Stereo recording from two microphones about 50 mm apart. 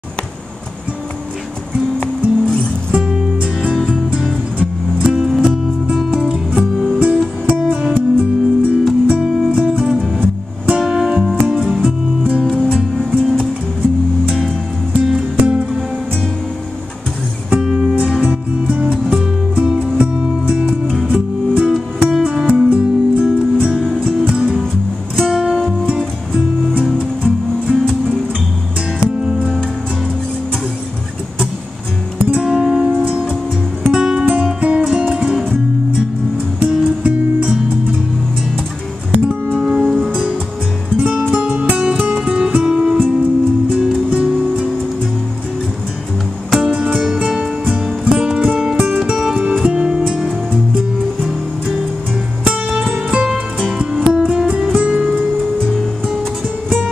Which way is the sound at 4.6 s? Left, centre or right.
Right.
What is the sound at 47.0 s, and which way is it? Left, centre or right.
Music, centre.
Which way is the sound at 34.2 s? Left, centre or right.
Right.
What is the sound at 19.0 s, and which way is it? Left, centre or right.
Music, centre.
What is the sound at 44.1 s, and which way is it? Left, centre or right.
Music, right.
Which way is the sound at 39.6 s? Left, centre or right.
Centre.